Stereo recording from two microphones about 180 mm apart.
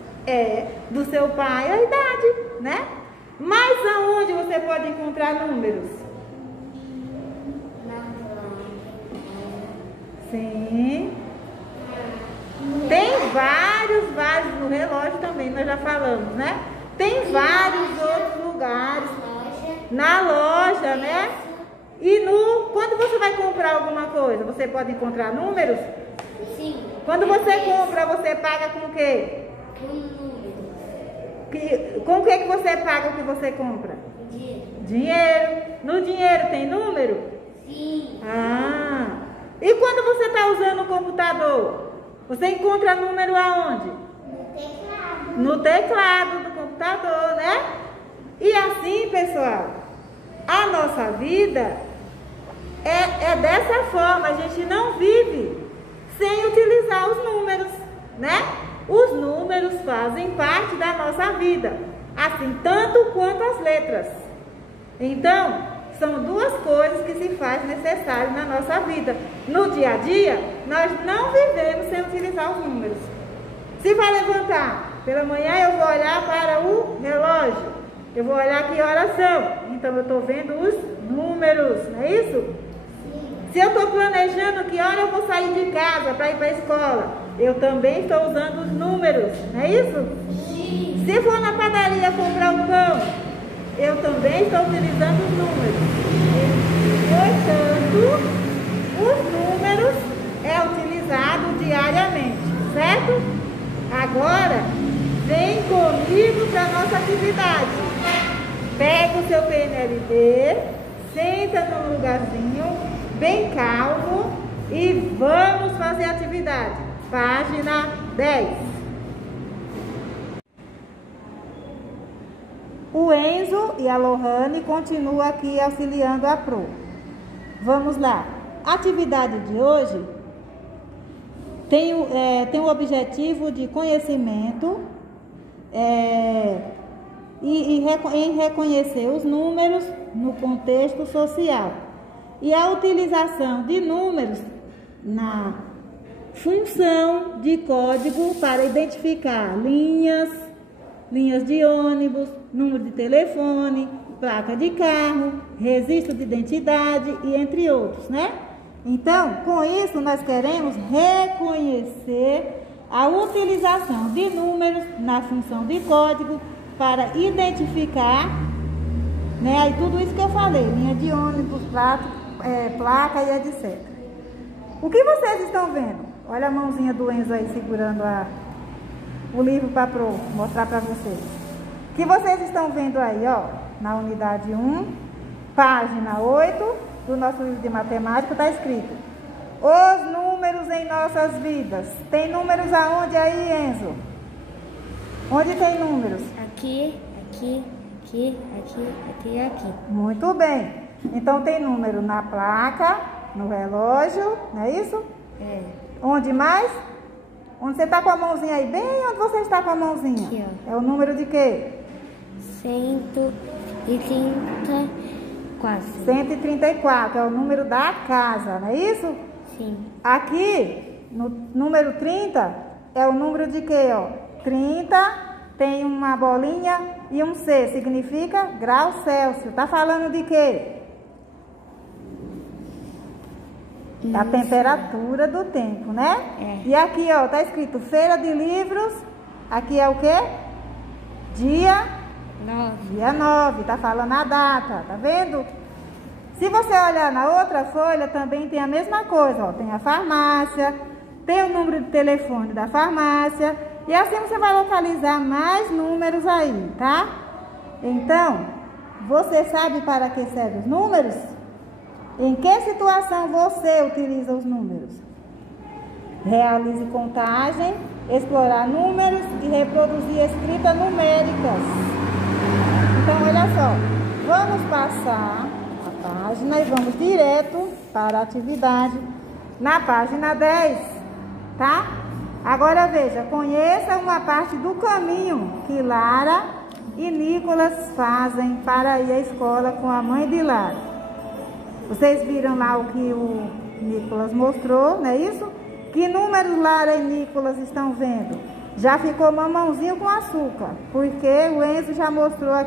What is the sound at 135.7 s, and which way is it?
A woman's voice, 25° right (ahead or behind).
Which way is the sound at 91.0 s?
5° right (ahead or behind).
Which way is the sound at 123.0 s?
15° right (ahead or behind).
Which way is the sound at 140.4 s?
25° right (ahead or behind).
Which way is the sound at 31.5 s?
5° right (ahead or behind).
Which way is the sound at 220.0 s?
15° right (ahead or behind).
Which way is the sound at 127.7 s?
20° right (ahead or behind).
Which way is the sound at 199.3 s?
70° left (ahead or behind).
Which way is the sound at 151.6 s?
30° right (ahead or behind).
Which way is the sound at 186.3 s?
10° right (ahead or behind).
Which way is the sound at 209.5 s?
15° right (ahead or behind).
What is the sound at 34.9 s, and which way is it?
A woman's voice, 5° right (ahead or behind).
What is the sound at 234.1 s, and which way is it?
A woman's voice, 10° right (ahead or behind).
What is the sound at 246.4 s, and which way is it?
A woman's voice, 15° right (ahead or behind).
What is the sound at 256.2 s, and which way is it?
A woman's voice, 5° right (ahead or behind).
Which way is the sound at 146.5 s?
40° right (ahead or behind).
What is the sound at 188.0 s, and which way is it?
A woman's voice, 10° right (ahead or behind).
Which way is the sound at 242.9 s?
15° right (ahead or behind).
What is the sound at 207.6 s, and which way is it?
A woman's voice, 15° right (ahead or behind).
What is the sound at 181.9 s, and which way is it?
A woman's voice, 15° right (ahead or behind).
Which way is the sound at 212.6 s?
65° left (ahead or behind).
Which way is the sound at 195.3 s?
20° right (ahead or behind).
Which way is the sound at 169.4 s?
30° right (ahead or behind).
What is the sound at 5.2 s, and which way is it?
A woman's voice, centre (ahead or behind).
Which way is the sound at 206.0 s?
15° right (ahead or behind).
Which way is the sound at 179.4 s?
15° right (ahead or behind).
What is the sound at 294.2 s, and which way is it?
A woman's voice, 10° right (ahead or behind).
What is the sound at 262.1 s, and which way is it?
A woman's voice, 20° right (ahead or behind).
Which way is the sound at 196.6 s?
65° left (ahead or behind).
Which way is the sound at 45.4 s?
5° right (ahead or behind).